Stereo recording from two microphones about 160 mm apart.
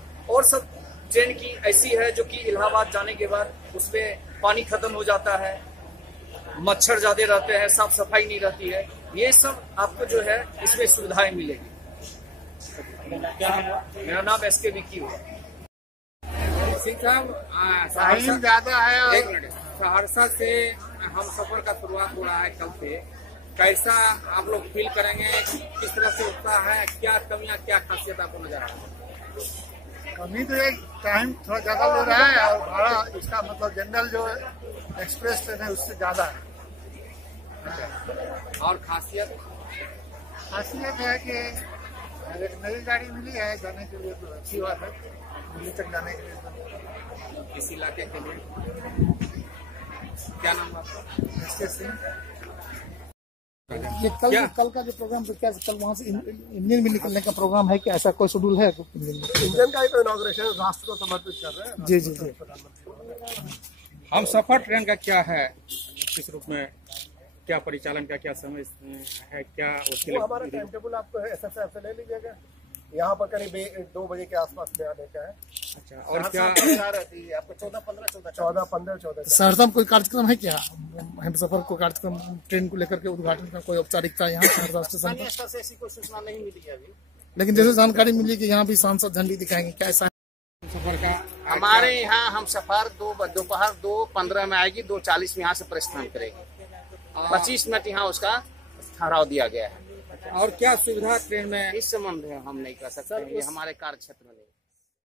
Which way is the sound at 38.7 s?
30° left (ahead or behind).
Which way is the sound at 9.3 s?
30° right (ahead or behind).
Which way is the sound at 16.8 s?
35° left (ahead or behind).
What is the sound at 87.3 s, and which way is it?
A man's voice, 50° left (ahead or behind).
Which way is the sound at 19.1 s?
35° left (ahead or behind).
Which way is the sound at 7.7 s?
30° right (ahead or behind).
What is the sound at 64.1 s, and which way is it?
Speech, 70° right (ahead or behind).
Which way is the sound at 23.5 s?
40° left (ahead or behind).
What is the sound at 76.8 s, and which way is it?
Speech, 15° left (ahead or behind).